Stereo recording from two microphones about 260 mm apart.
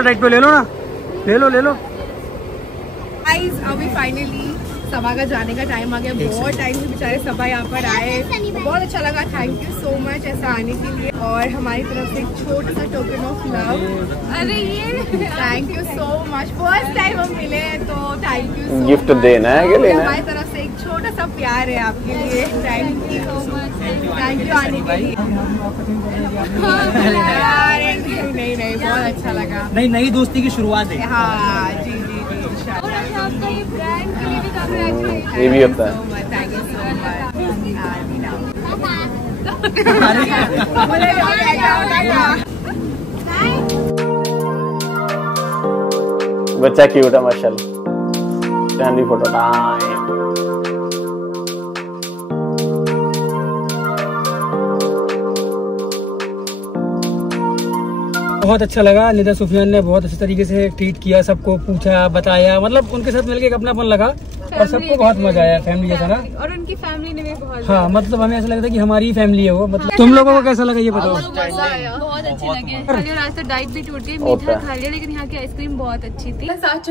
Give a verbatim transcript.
Right पे ले लो ना, ले लो ले लो। गाइस अभी फाइनली सबा का जाने का टाइम आ गया। बहुत टाइम से बेचारे सबा यहाँ पर आए, बहुत अच्छा लगा। थैंक यू सो मच ऐसा आने के लिए, और हमारी तरफ से एक छोटा सा टोकन ऑफ लव। अरे ये thank you so much, first time हम मिले तो thank you so much. Gift देना है कि लेना है? हमारी तरफ से एक छोटा सा प्यार है आपके लिए। Thank you so much, thank you आने के लिए। नहीं नहीं बहुत अच्छा लगा, नई नई दोस्ती की शुरुआत है। हाँ जी जी जी, और आपका ये ब्रांड के लिए भी कांग्रेचुलेशन। ये भी होता है, थैंक यू सो मच। बच्चा क्यूट है माशाल्लाह। Family photo time. बहुत अच्छा लगा। निदा सुफियान ने बहुत अच्छे तरीके से ट्रीट किया, सबको पूछा बताया, मतलब उनके साथ मिलकर एक अपनापन लगा और सबको बहुत मजा आया। फैमिली जैसा ना, और उनकी फैमिली ने भी बहुत, हाँ मतलब हमें ऐसा लगता है कि हमारी फैमिली है वो। मतलब तुम लोगों को कैसा लगा ये बताओ? बहुत अच्छे लगे। आज तो डाइट भी टूट गई, मीठा खा लिया, लेकिन यहाँ की आइसक्रीम बहुत अच्छी थी।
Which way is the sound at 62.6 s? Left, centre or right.
Left.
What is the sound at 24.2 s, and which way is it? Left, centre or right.
Speech, centre.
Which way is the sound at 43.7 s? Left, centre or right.
Centre.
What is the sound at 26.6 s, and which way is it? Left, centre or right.
Speech, centre.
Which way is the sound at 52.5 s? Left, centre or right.
Centre.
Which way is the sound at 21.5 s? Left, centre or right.
Centre.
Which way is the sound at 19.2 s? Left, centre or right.
Centre.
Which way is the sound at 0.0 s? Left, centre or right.
Centre.